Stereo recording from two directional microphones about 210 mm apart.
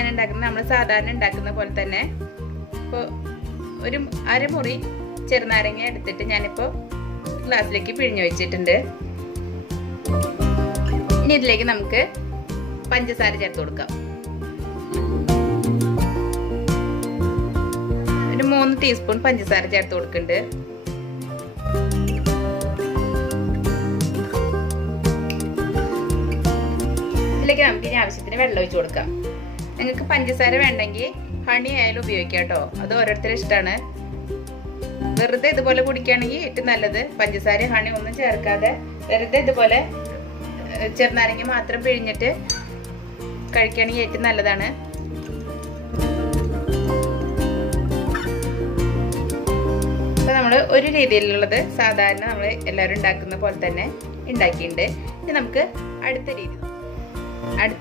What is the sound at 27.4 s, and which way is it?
Music, 35° left (ahead or behind).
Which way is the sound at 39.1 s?
30° left (ahead or behind).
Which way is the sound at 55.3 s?
40° left (ahead or behind).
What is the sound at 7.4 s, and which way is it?
Speech, 50° left (ahead or behind).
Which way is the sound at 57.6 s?
50° left (ahead or behind).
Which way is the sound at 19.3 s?
50° left (ahead or behind).